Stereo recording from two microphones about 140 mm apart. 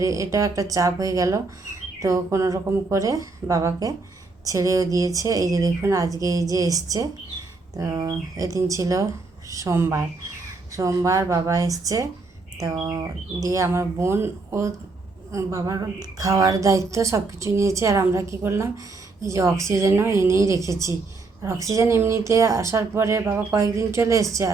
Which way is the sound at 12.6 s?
25° right (ahead or behind).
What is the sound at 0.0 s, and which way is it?
A woman's voice, 25° right (ahead or behind).